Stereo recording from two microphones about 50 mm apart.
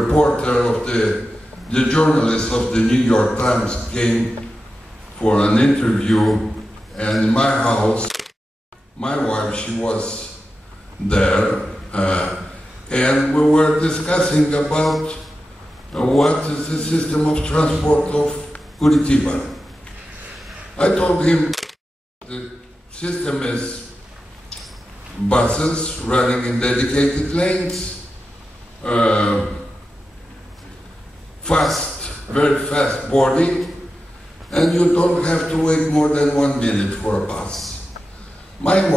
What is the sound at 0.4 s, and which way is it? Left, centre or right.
A man's voice, centre.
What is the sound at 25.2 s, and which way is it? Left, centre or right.
A man's voice, left.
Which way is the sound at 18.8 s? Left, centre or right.
Centre.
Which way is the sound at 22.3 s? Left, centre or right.
Centre.